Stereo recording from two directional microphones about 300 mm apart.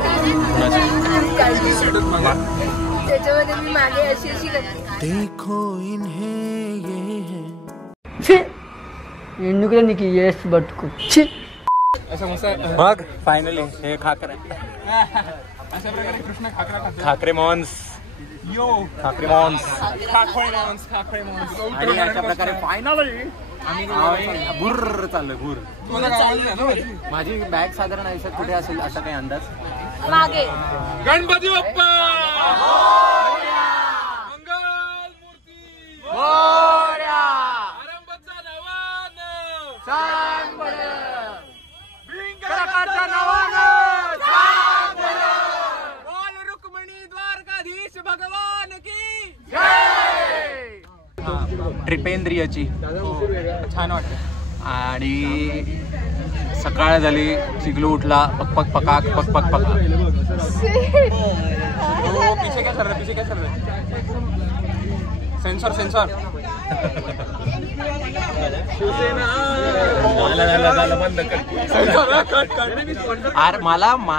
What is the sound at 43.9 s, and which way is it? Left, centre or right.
Crowd, centre.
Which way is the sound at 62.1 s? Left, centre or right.
Centre.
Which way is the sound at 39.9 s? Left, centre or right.
Centre.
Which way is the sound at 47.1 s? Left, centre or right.
Right.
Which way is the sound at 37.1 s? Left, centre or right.
Centre.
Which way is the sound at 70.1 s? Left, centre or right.
Centre.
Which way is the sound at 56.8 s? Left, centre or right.
Centre.